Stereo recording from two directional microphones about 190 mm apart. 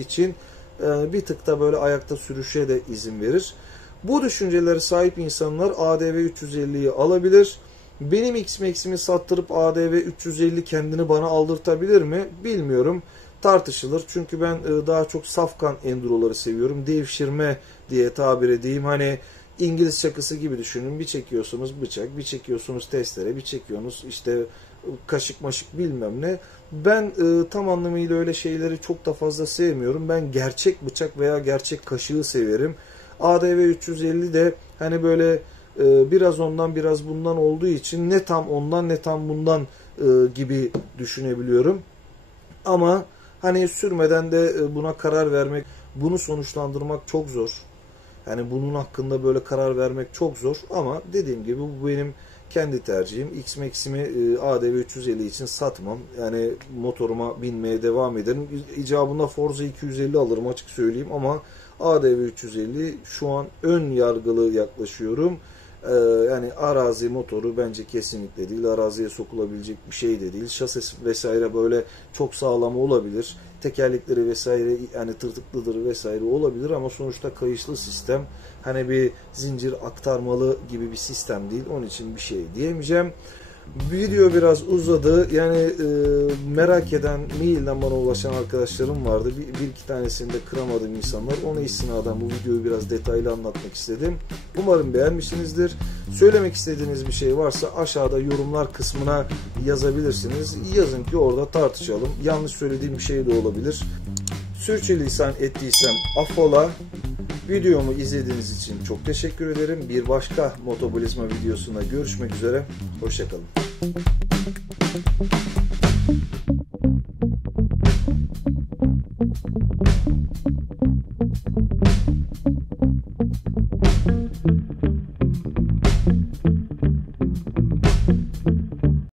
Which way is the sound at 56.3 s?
10° left (ahead or behind).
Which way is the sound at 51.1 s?
15° right (ahead or behind).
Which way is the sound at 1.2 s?
15° right (ahead or behind).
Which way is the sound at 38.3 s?
10° left (ahead or behind).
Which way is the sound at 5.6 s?
15° right (ahead or behind).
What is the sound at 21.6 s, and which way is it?
Speech, 5° left (ahead or behind).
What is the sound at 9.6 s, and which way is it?
Speech, 15° right (ahead or behind).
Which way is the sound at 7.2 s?
15° right (ahead or behind).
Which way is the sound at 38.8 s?
15° right (ahead or behind).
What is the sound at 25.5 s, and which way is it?
Speech, 15° right (ahead or behind).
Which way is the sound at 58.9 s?
10° left (ahead or behind).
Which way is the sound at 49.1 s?
5° left (ahead or behind).